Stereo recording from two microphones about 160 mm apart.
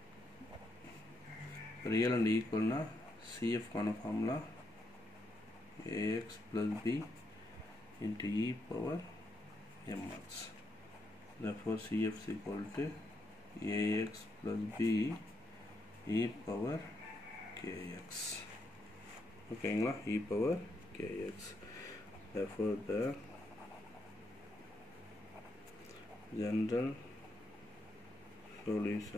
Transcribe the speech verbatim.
Real and ஈக்குவல்னா சிஎஃப்கான formula ax plus B into e power MX. therefore cf is equal to ax plus b e power kx. ஓகேங்களா, e power kx. therefore the general solution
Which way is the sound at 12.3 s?
20° left (ahead or behind).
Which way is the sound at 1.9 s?
20° left (ahead or behind).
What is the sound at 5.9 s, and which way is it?
Speech, 25° left (ahead or behind).